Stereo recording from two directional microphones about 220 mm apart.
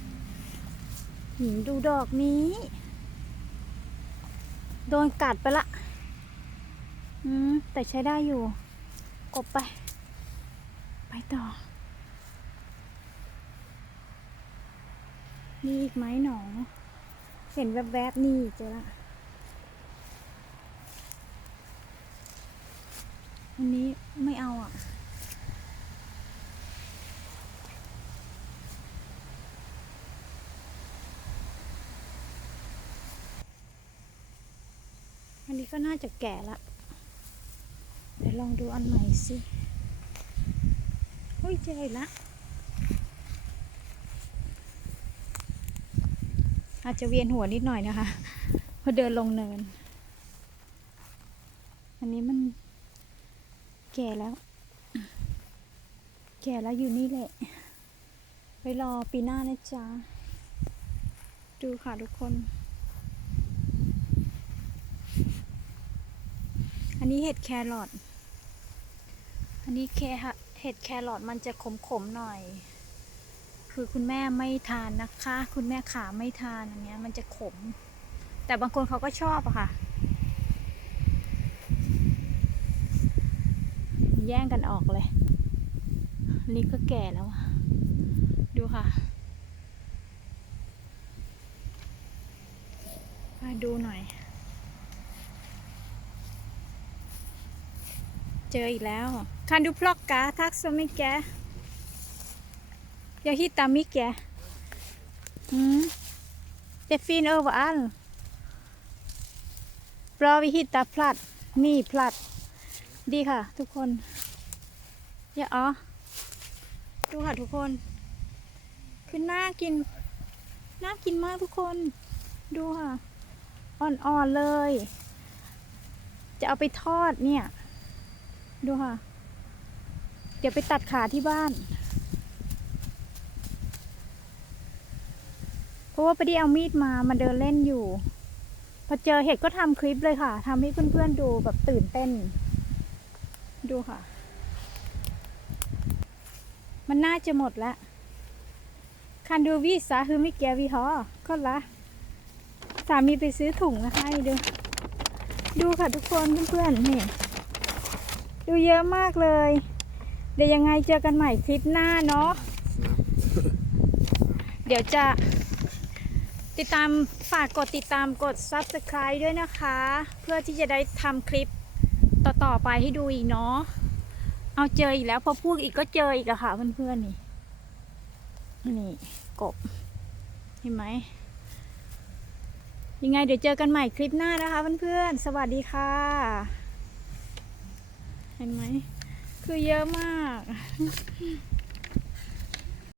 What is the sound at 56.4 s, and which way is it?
A woman's voice, 5° right (ahead or behind).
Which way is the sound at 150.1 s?
10° left (ahead or behind).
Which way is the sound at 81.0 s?
40° right (ahead or behind).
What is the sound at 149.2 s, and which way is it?
A woman's voice, 5° left (ahead or behind).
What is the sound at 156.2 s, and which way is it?
Speech, 5° left (ahead or behind).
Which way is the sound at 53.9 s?
Centre (ahead or behind).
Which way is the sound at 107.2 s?
Centre (ahead or behind).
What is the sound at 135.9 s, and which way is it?
A woman's voice, 5° left (ahead or behind).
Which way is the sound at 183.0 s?
5° right (ahead or behind).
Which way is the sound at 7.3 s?
10° left (ahead or behind).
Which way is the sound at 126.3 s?
5° left (ahead or behind).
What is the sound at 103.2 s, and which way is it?
Speech, 5° left (ahead or behind).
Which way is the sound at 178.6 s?
Centre (ahead or behind).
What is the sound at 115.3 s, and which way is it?
Speech, centre (ahead or behind).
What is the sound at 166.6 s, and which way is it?
Speech, centre (ahead or behind).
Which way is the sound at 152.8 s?
5° left (ahead or behind).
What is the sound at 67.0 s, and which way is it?
Speech, 5° left (ahead or behind).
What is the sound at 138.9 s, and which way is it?
Speech, 5° left (ahead or behind).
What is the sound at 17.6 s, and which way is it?
Speech, 10° left (ahead or behind).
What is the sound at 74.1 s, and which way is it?
Speech, centre (ahead or behind).